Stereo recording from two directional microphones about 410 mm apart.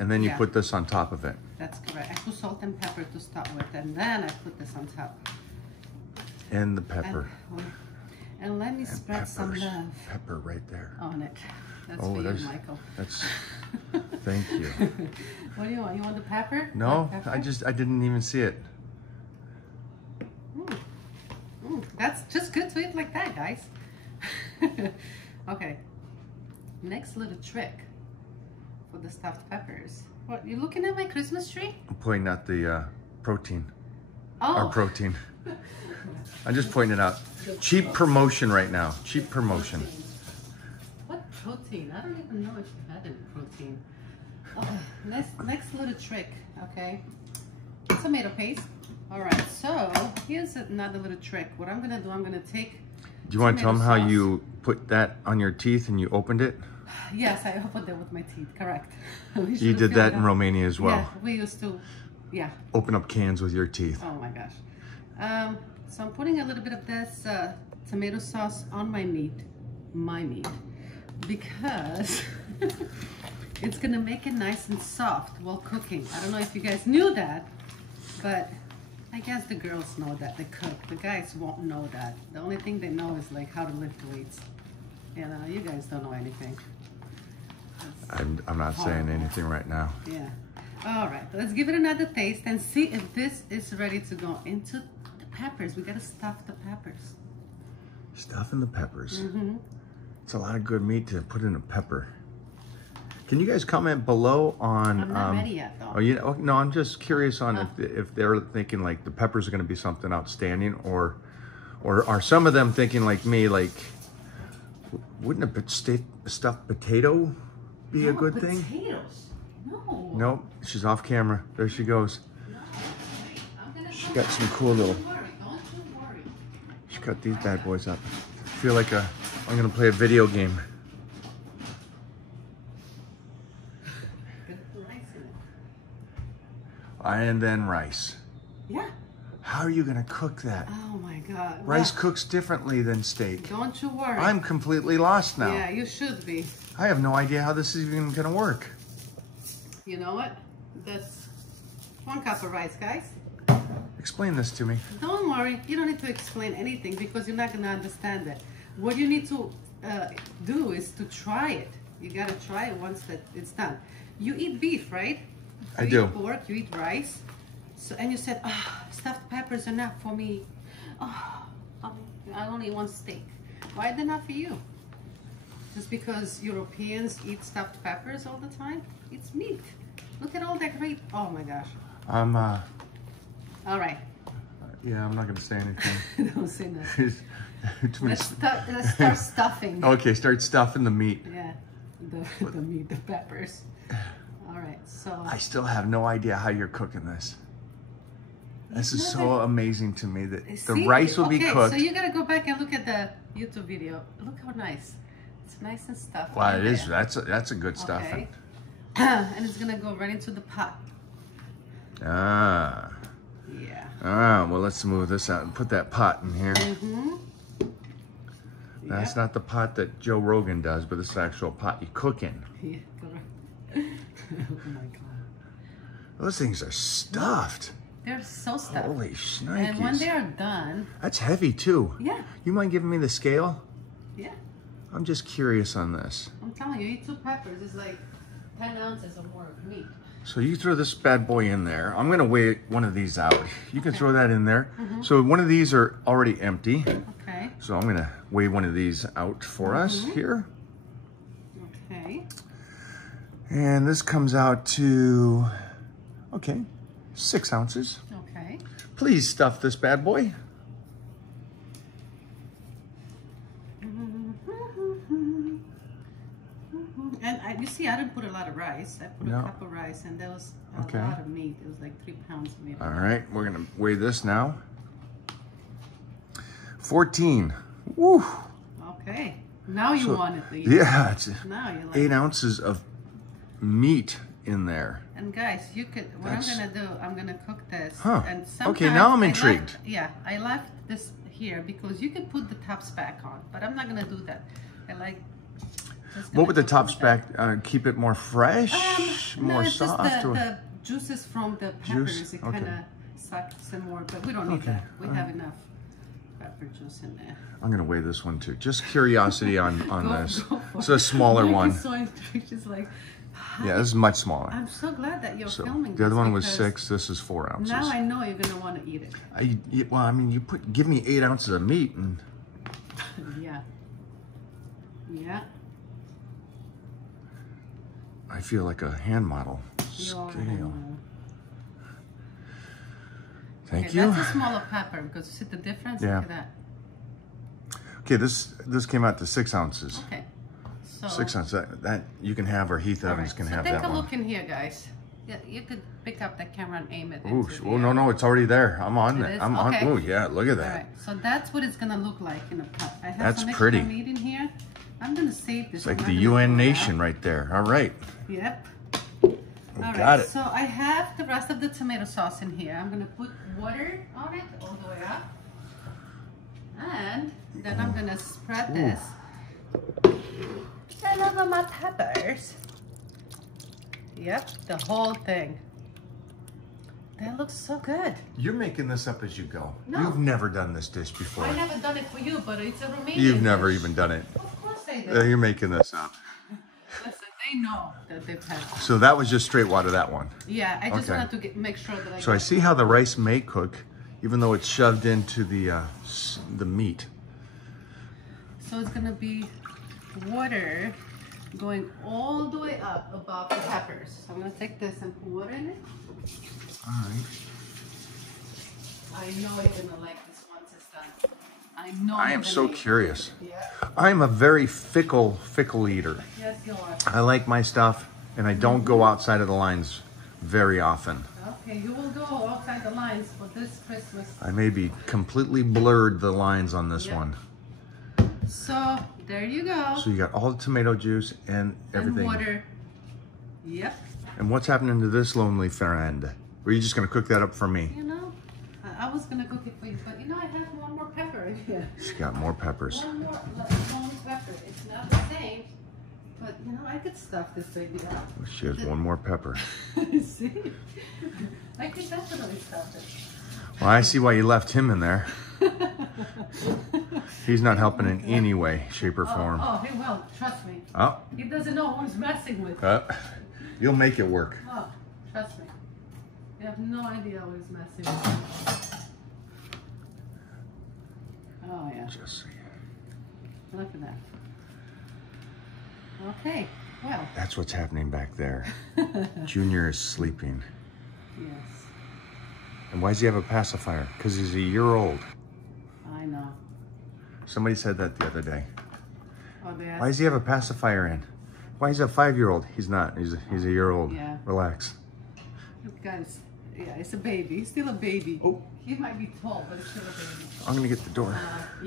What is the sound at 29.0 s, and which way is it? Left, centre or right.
A woman's voice, centre.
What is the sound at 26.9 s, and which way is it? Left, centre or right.
A woman's voice, centre.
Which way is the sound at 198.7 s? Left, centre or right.
Centre.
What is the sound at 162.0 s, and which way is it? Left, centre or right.
Speech, centre.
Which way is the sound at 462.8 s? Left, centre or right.
Centre.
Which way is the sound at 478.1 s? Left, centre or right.
Centre.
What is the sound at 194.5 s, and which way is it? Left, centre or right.
Speech, centre.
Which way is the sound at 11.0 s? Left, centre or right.
Centre.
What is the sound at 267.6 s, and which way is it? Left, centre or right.
A woman's voice, centre.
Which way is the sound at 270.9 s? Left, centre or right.
Centre.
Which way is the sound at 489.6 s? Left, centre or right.
Centre.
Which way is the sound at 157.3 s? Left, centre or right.
Centre.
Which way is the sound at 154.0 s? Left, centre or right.
Centre.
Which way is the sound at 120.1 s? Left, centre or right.
Centre.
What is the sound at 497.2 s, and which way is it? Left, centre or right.
Speech, centre.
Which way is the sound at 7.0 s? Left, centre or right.
Centre.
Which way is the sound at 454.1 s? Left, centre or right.
Centre.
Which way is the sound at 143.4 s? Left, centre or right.
Centre.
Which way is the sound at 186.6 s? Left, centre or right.
Centre.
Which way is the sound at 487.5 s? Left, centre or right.
Centre.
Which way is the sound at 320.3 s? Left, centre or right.
Centre.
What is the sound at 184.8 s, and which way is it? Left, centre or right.
Speech, left.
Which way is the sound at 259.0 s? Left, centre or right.
Centre.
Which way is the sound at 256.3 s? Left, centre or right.
Centre.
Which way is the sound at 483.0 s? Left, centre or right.
Centre.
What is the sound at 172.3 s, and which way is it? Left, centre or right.
A woman's voice, centre.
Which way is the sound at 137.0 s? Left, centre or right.
Centre.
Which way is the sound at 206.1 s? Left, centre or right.
Centre.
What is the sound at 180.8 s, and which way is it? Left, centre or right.
A woman's voice, centre.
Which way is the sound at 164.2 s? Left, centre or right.
Centre.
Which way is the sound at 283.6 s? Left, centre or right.
Centre.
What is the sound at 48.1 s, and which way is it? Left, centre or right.
Speech, centre.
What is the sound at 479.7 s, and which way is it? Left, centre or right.
Speech, centre.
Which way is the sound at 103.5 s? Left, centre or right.
Centre.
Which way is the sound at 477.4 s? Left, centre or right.
Centre.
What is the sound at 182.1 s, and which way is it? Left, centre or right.
A woman's voice, centre.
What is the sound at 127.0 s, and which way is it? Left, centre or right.
Speech, centre.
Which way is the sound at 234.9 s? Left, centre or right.
Centre.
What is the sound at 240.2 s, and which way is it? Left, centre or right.
Speech, centre.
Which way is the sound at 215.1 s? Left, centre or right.
Centre.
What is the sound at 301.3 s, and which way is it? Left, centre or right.
Speech, centre.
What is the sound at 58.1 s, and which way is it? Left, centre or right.
A woman's voice, centre.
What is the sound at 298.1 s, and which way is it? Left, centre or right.
Speech, centre.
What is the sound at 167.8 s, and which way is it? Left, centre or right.
A woman's voice, centre.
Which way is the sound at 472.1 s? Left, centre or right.
Centre.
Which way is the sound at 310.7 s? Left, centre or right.
Centre.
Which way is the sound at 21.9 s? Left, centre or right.
Centre.